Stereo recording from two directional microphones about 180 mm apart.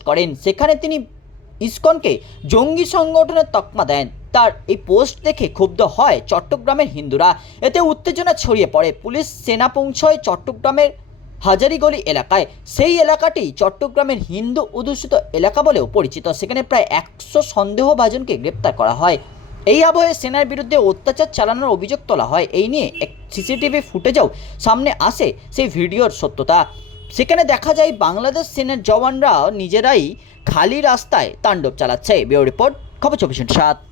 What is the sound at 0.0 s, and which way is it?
A woman's voice, 30° left (ahead or behind).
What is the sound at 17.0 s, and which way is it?
A woman's voice, 30° left (ahead or behind).